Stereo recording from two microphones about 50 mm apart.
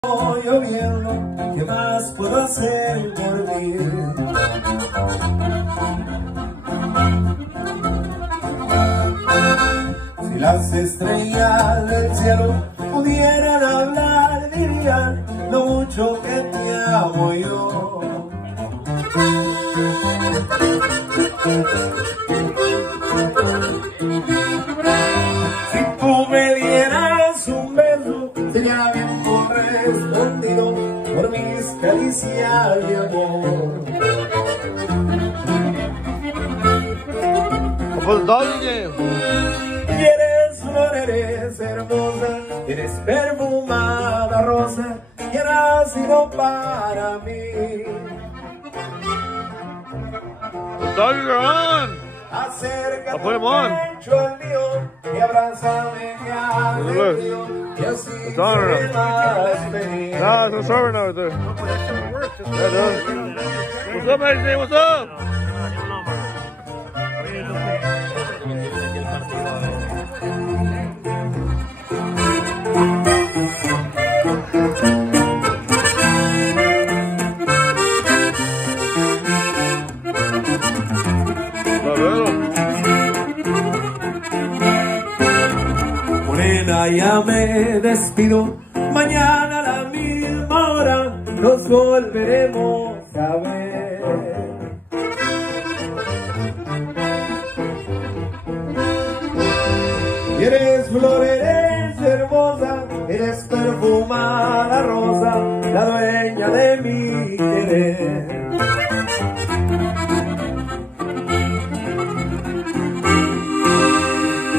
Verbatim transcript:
lloviendo, ¿qué más puedo hacer por ti? Si las estrellas del cielo pudieran hablar, dirían lo mucho que te amo yo. Si tú me dieras un beso, sería bien correspondido por mis caricias de amor. Y eres flor, eres hermosa, eres perfumada rosa, y has nacido para mí. Acércate pecho al mío y abrázame que alegrío, y así seré más feliz. Nah, it's not over now. Right there. Yeah, what's up, Macy? What's up? Morena, ya me despido, mañana a la misma hora nos volveremos a ver. Y eres flor, eres hermosa, eres perfumada rosa, la dueña de mi querer.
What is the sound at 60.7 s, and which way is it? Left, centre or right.
A man's voice, left.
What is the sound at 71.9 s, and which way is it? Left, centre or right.
Music, left.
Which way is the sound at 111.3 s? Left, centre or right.
Left.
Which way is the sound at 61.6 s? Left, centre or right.
Left.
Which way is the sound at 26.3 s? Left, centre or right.
Right.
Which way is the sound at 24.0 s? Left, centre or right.
Left.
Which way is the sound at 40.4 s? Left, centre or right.
Left.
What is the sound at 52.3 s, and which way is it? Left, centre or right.
Speech, left.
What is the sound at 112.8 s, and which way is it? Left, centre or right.
Music, left.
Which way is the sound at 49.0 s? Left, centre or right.
Left.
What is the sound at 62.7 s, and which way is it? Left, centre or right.
Speech, left.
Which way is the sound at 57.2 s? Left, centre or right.
Left.